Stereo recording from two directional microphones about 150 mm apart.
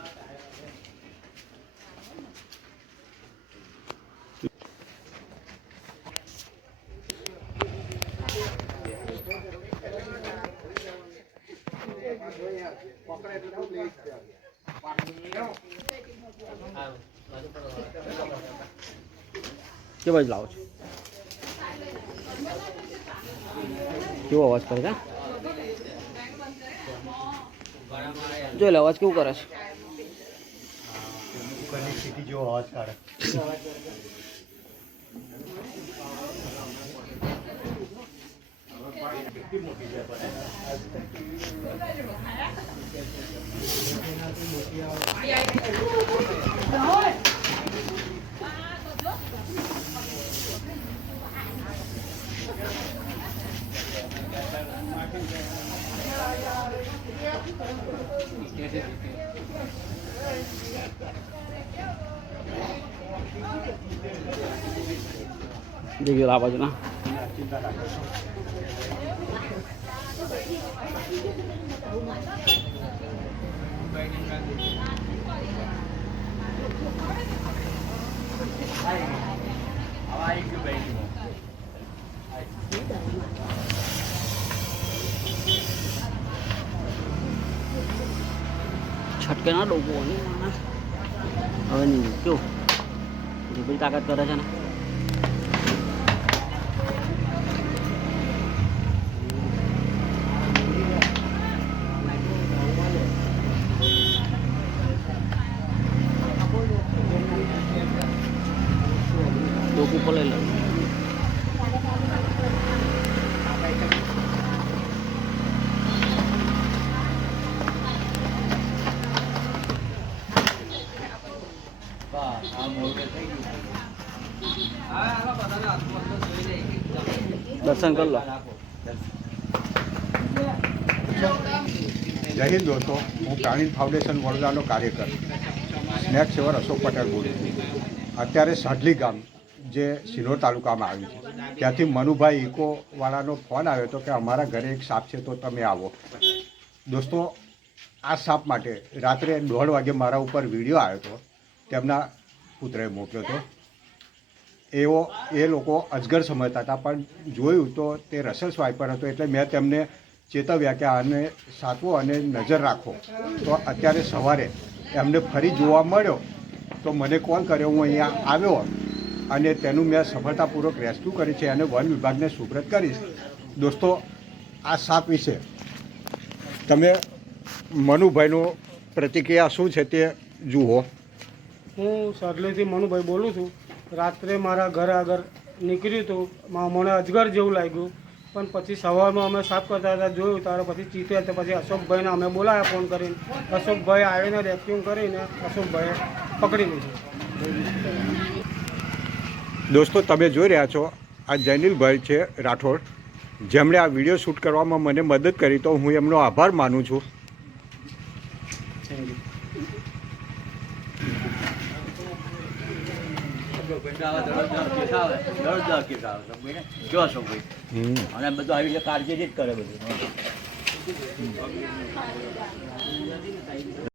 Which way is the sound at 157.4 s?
Centre (ahead or behind).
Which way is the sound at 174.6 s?
10° left (ahead or behind).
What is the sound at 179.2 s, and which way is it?
Speech, centre (ahead or behind).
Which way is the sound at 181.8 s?
5° left (ahead or behind).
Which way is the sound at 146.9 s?
Centre (ahead or behind).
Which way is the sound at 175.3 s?
25° left (ahead or behind).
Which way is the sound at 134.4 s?
Centre (ahead or behind).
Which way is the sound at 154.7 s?
Centre (ahead or behind).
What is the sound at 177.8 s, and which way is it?
Speech, 10° left (ahead or behind).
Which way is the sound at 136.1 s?
10° left (ahead or behind).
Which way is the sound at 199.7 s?
Centre (ahead or behind).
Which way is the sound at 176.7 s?
90° left.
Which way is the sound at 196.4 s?
5° left (ahead or behind).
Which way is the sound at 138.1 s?
10° left (ahead or behind).